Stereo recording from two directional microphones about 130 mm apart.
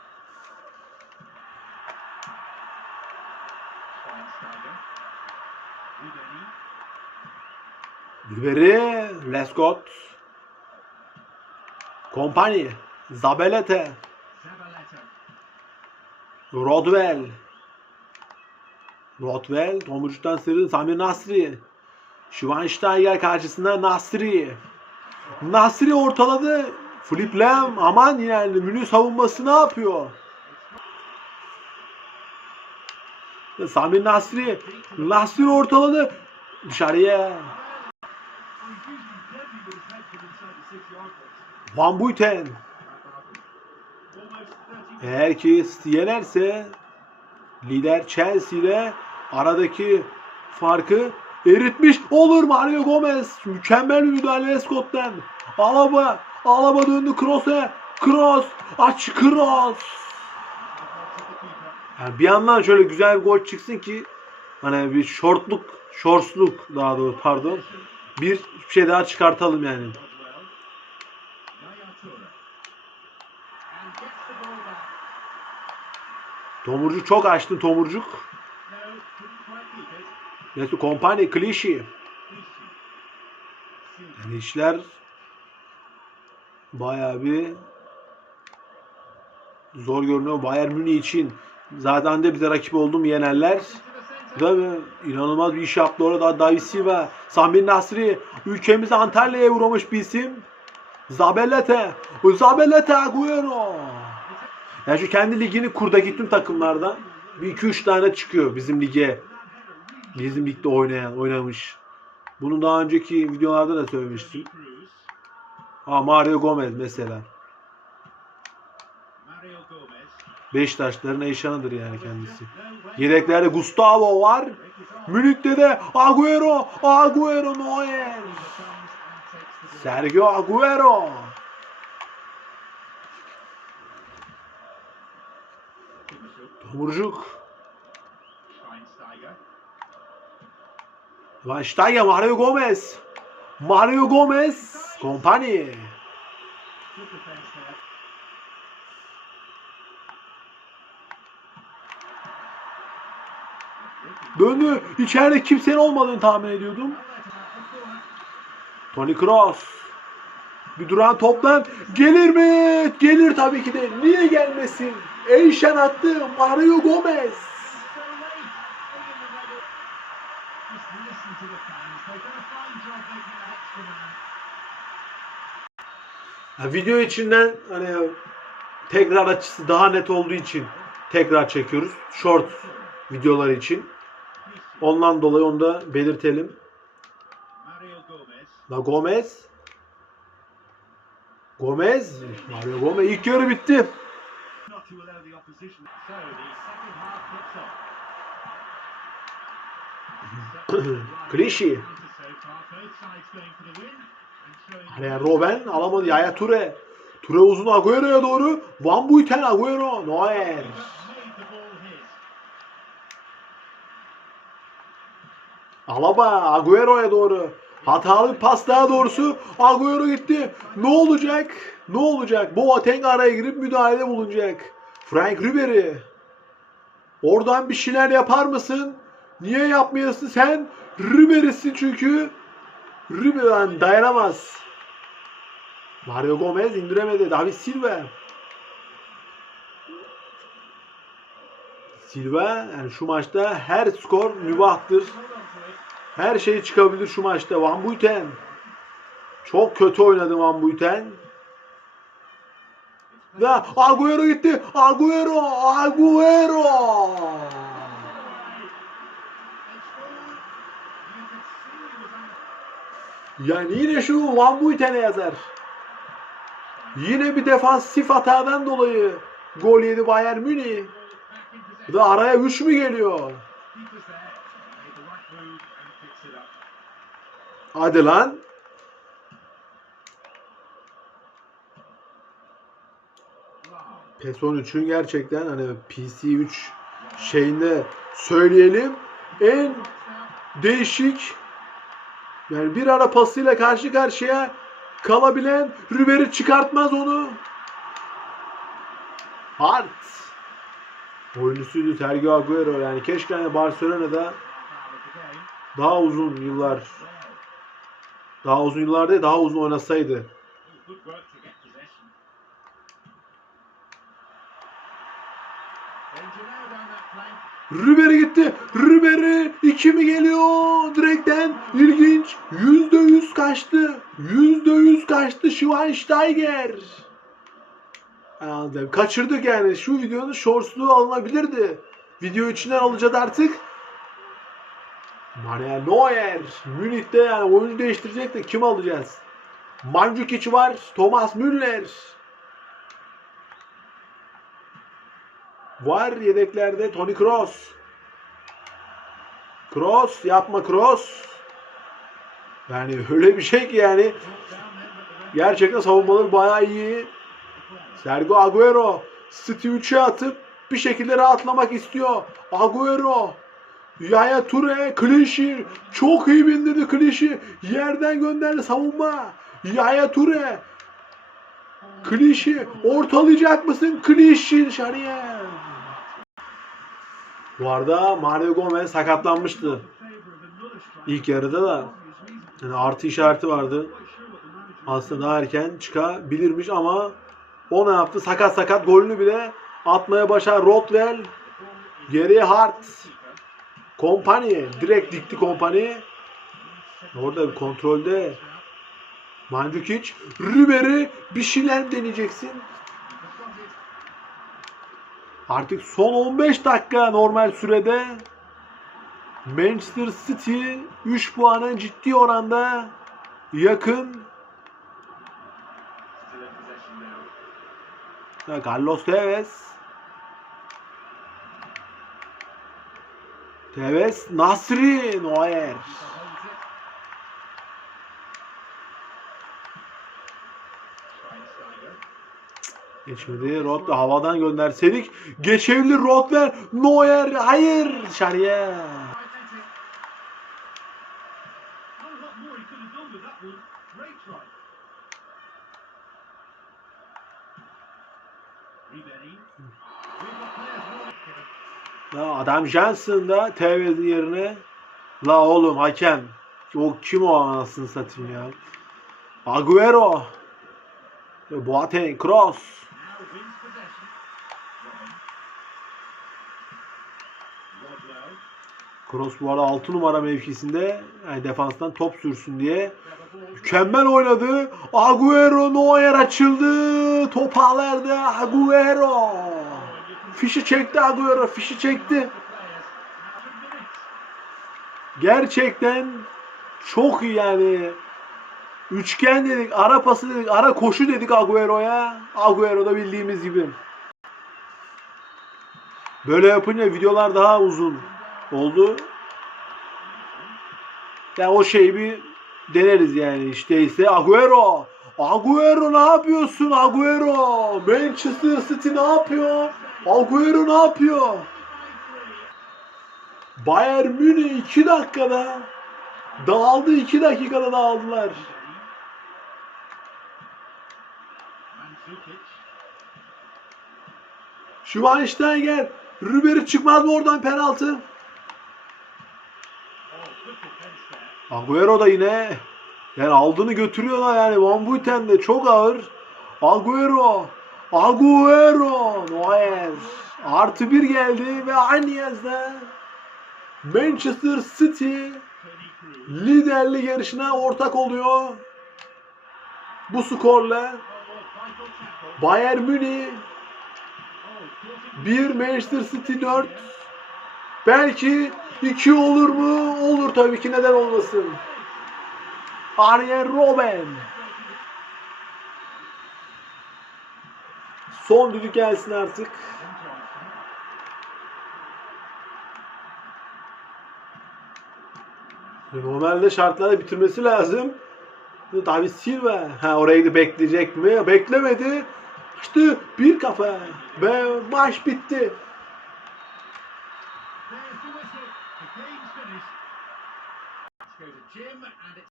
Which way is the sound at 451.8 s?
10° right (ahead or behind).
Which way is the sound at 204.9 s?
Centre (ahead or behind).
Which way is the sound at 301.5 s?
Centre (ahead or behind).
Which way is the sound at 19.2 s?
5° right (ahead or behind).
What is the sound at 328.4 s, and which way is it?
A man's voice, 5° right (ahead or behind).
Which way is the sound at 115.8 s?
5° right (ahead or behind).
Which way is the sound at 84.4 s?
10° right (ahead or behind).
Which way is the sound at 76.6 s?
5° right (ahead or behind).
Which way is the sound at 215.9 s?
Centre (ahead or behind).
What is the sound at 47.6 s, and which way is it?
Speech, 5° right (ahead or behind).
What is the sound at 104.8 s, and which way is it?
A man's voice, 15° right (ahead or behind).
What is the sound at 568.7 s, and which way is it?
A man's voice, 5° right (ahead or behind).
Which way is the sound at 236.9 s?
Centre (ahead or behind).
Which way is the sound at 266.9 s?
5° right (ahead or behind).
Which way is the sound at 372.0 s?
Centre (ahead or behind).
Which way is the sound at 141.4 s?
10° right (ahead or behind).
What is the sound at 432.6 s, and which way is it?
Speech, 10° right (ahead or behind).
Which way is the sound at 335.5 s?
5° right (ahead or behind).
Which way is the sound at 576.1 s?
5° right (ahead or behind).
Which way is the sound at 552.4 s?
Centre (ahead or behind).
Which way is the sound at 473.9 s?
10° right (ahead or behind).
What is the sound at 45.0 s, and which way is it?
A man's voice, 10° right (ahead or behind).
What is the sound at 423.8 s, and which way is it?
Speech, 5° right (ahead or behind).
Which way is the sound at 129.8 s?
10° right (ahead or behind).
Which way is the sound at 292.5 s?
Centre (ahead or behind).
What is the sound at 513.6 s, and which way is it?
A man's voice, 5° right (ahead or behind).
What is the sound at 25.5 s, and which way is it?
A man's voice, 10° right (ahead or behind).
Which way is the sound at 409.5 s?
5° right (ahead or behind).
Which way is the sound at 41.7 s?
10° right (ahead or behind).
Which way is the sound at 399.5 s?
Centre (ahead or behind).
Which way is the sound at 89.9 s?
5° right (ahead or behind).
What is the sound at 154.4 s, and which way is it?
A man's voice, 10° right (ahead or behind).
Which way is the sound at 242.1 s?
Centre (ahead or behind).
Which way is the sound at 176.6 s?
5° right (ahead or behind).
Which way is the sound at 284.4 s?
5° right (ahead or behind).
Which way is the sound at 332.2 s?
5° right (ahead or behind).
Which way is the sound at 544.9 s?
5° right (ahead or behind).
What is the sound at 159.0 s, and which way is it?
A man's voice, 10° right (ahead or behind).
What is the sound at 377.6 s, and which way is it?
Speech, 5° right (ahead or behind).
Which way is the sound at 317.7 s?
5° right (ahead or behind).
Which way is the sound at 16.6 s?
5° right (ahead or behind).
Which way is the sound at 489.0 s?
5° right (ahead or behind).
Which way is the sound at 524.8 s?
5° right (ahead or behind).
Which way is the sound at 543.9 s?
5° right (ahead or behind).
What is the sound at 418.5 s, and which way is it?
Speech, 5° right (ahead or behind).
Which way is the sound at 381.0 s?
Centre (ahead or behind).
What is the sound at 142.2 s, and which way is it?
A man's voice, 10° right (ahead or behind).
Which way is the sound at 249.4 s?
Centre (ahead or behind).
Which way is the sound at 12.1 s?
5° right (ahead or behind).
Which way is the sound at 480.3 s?
15° right (ahead or behind).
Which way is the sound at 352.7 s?
Centre (ahead or behind).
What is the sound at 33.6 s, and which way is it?
A man's voice, 15° right (ahead or behind).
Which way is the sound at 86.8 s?
5° right (ahead or behind).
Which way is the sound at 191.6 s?
Centre (ahead or behind).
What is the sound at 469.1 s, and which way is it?
Speech, 10° right (ahead or behind).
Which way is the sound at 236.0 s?
Centre (ahead or behind).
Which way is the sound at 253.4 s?
Centre (ahead or behind).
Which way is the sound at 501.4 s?
10° right (ahead or behind).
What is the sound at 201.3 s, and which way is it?
A man's voice, 5° right (ahead or behind).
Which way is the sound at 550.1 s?
5° right (ahead or behind).